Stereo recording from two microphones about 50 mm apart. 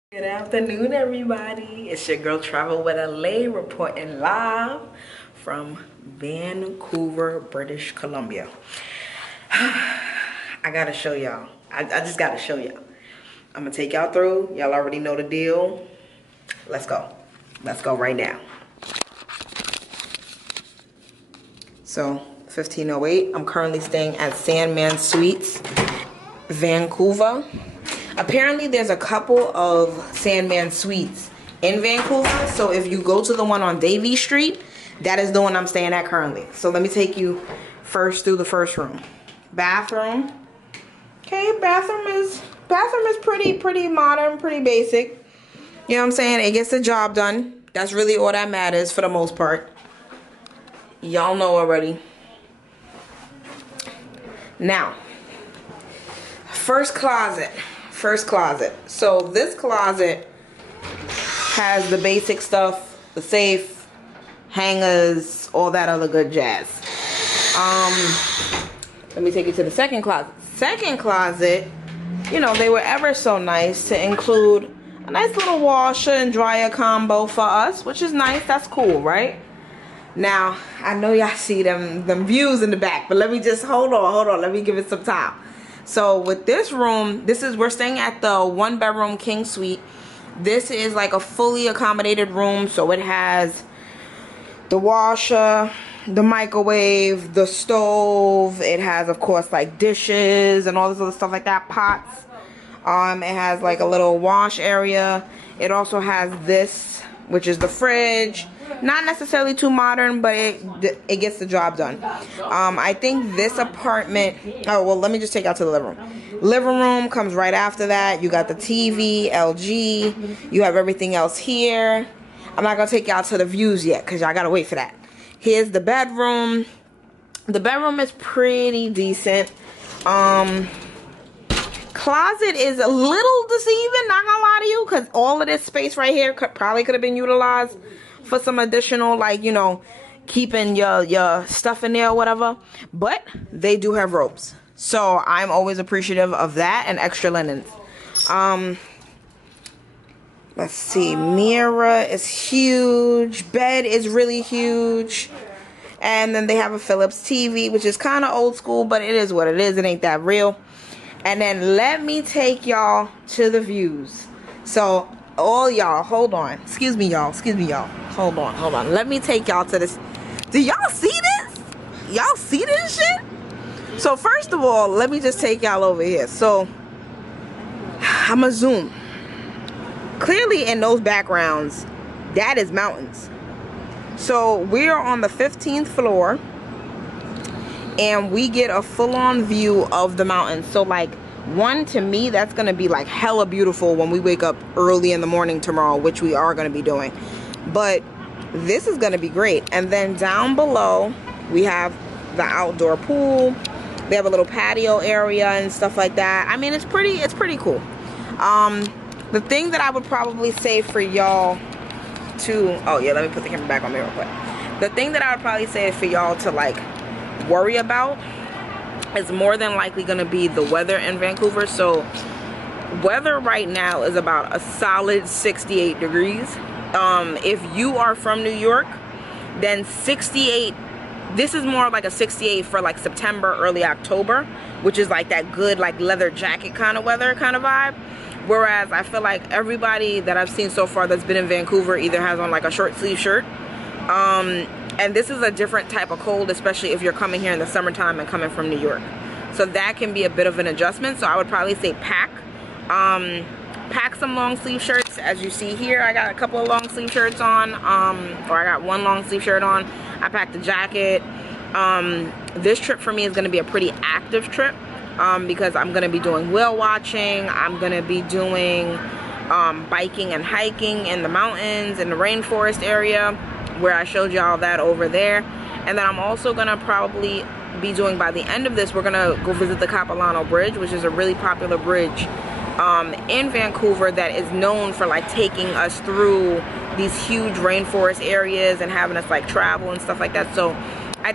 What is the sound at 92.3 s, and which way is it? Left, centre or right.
A woman's voice, centre.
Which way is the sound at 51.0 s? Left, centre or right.
Centre.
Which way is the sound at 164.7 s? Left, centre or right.
Centre.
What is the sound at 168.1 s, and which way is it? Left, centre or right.
Speech, centre.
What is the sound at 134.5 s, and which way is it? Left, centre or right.
A woman's voice, left.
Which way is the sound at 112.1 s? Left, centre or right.
Centre.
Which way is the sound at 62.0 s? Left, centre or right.
Centre.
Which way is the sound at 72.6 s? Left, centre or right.
Left.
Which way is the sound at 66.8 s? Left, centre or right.
Centre.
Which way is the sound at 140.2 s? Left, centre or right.
Left.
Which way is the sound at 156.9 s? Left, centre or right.
Centre.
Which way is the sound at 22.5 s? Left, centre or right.
Centre.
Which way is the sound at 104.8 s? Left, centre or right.
Left.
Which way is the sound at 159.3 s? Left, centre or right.
Centre.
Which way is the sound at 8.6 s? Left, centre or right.
Centre.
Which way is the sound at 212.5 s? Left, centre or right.
Centre.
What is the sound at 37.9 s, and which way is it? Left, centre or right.
Speech, left.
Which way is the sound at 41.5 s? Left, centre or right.
Centre.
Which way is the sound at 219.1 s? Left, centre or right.
Centre.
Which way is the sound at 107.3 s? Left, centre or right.
Centre.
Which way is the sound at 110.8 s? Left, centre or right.
Centre.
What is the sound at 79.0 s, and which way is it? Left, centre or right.
Speech, left.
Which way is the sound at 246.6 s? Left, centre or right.
Centre.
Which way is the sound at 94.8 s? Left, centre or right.
Centre.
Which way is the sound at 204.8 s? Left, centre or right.
Right.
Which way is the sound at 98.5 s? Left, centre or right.
Left.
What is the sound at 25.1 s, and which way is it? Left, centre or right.
A woman's voice, right.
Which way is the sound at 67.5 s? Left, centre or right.
Centre.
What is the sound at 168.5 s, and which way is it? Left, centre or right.
Speech, centre.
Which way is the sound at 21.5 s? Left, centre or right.
Centre.